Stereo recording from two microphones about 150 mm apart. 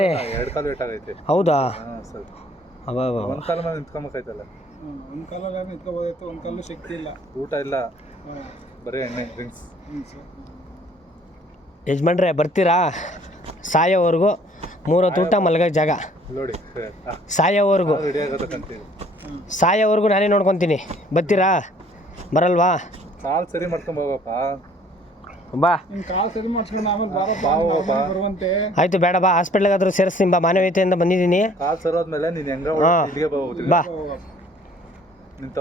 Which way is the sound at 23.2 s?
20° left (ahead or behind).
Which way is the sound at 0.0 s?
45° left (ahead or behind).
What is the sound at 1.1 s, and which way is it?
Speech, 45° left (ahead or behind).